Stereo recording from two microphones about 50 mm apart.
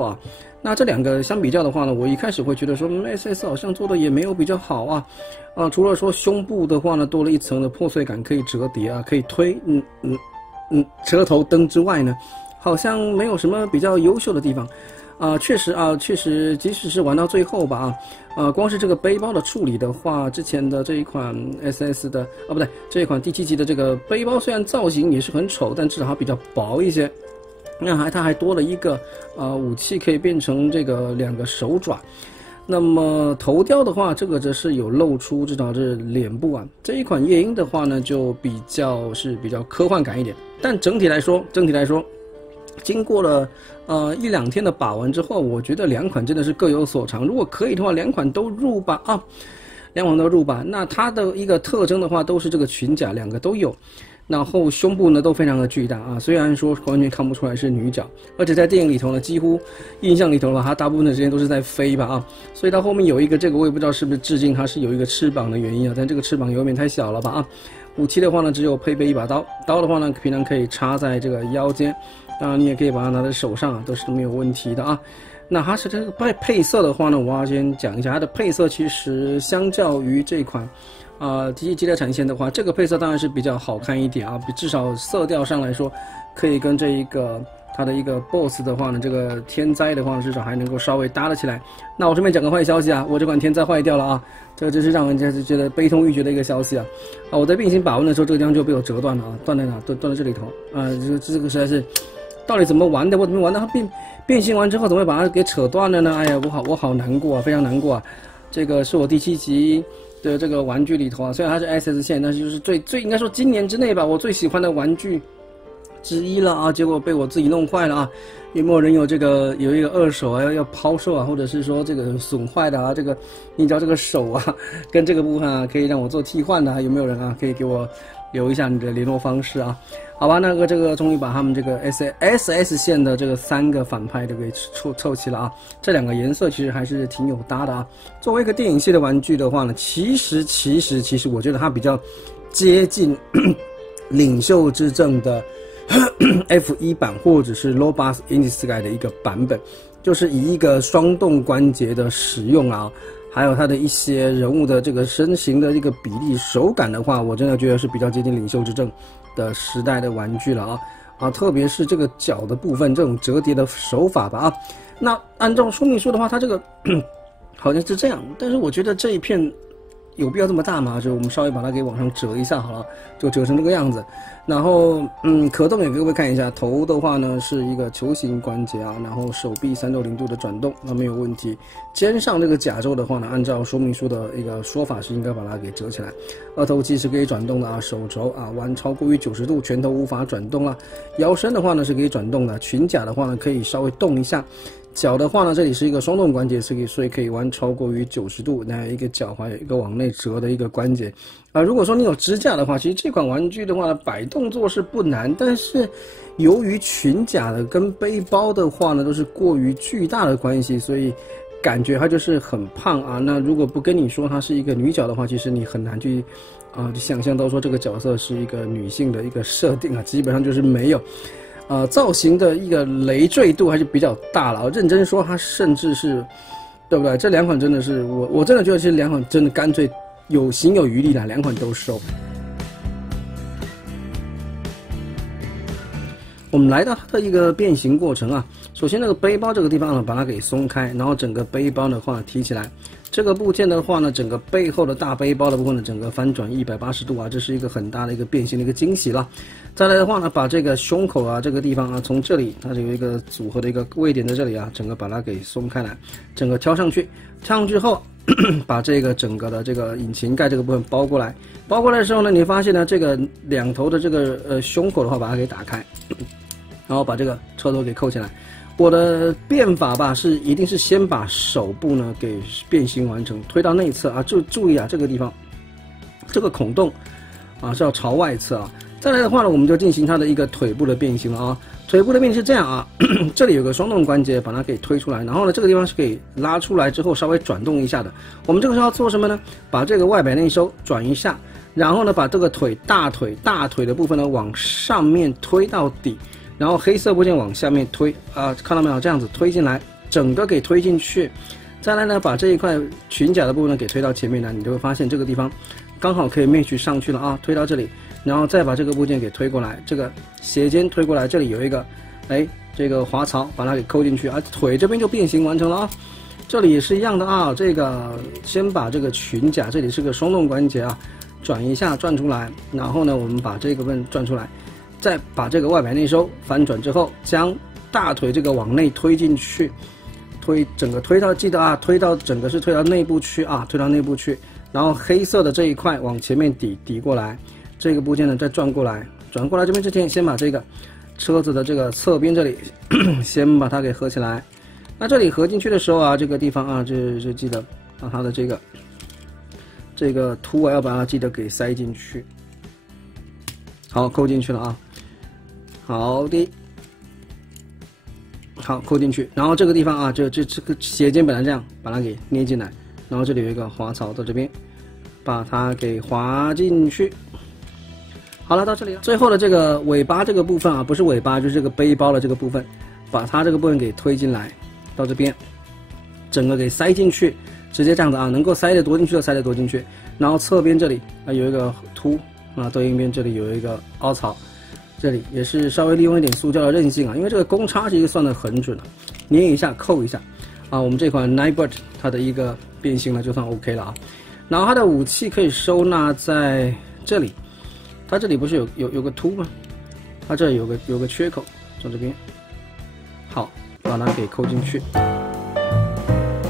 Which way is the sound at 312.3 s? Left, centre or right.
Left.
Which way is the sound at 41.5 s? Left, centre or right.
Left.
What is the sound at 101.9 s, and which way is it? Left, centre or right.
Speech, centre.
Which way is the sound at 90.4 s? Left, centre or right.
Left.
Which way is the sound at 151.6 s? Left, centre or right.
Left.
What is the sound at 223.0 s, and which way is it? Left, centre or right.
Speech, centre.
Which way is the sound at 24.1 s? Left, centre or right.
Left.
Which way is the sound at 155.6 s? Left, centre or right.
Left.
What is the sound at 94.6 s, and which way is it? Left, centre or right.
A man's voice, left.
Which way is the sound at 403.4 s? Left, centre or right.
Left.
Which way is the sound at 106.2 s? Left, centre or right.
Centre.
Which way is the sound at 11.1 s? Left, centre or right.
Left.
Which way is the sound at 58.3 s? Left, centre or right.
Centre.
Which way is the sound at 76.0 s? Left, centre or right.
Centre.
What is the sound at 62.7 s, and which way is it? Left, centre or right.
Speech, left.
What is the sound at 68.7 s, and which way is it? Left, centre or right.
Speech, centre.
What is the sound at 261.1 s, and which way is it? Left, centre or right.
Speech, left.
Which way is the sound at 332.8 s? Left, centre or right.
Left.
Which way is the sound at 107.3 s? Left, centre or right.
Left.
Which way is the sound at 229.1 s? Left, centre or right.
Left.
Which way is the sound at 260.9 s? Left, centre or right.
Left.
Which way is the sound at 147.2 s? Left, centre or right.
Left.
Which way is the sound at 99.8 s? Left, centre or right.
Left.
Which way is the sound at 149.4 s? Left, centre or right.
Left.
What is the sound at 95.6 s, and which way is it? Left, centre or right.
Speech, left.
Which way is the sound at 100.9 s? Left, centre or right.
Left.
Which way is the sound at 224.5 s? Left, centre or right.
Left.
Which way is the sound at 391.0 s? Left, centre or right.
Left.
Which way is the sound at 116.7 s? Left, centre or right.
Left.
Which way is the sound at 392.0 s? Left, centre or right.
Centre.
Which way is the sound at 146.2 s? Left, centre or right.
Left.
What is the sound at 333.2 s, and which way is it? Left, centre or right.
Speech, left.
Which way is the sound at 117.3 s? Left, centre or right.
Centre.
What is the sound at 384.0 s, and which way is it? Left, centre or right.
Speech, left.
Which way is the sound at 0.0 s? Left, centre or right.
Left.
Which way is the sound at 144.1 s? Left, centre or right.
Left.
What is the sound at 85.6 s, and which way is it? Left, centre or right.
Speech, left.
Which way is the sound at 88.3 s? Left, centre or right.
Left.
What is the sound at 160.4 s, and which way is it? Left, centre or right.
Speech, left.